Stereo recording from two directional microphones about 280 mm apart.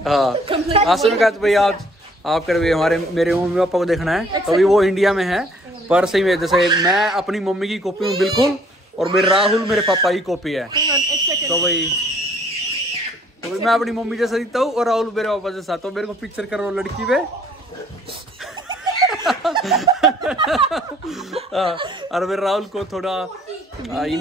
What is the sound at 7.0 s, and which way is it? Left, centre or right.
Speech, centre.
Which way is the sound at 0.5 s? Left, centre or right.
Centre.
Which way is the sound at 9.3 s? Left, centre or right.
Centre.